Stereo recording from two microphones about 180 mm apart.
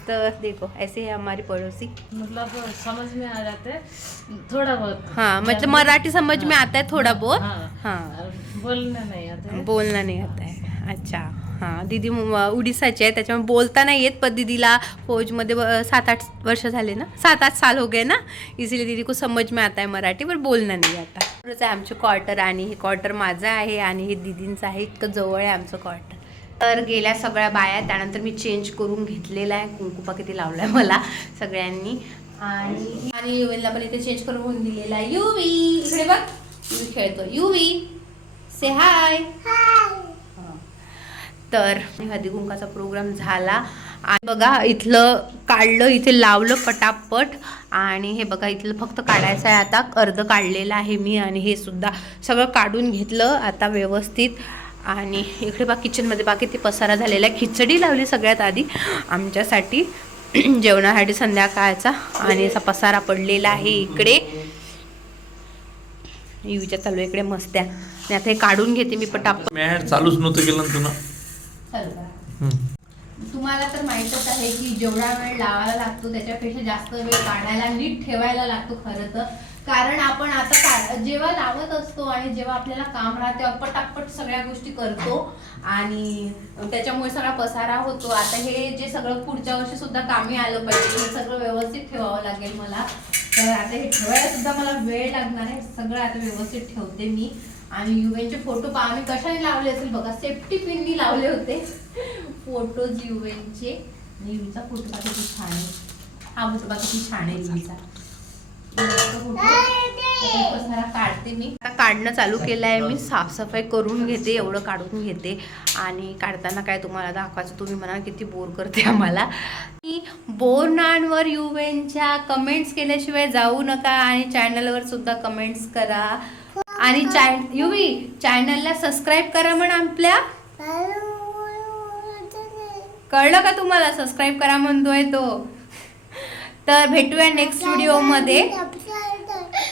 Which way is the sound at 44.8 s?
5° right (ahead or behind).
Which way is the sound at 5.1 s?
Centre (ahead or behind).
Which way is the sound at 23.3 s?
Centre (ahead or behind).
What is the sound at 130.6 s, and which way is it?
Babbling, 15° left (ahead or behind).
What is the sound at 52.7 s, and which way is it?
A woman's voice, 20° left (ahead or behind).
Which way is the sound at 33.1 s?
25° right (ahead or behind).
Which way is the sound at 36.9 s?
25° right (ahead or behind).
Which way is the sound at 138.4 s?
25° left (ahead or behind).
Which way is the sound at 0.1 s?
15° right (ahead or behind).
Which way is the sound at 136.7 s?
10° right (ahead or behind).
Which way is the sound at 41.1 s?
5° right (ahead or behind).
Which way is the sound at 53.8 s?
5° right (ahead or behind).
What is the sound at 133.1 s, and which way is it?
A woman's voice, 10° right (ahead or behind).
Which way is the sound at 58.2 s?
5° right (ahead or behind).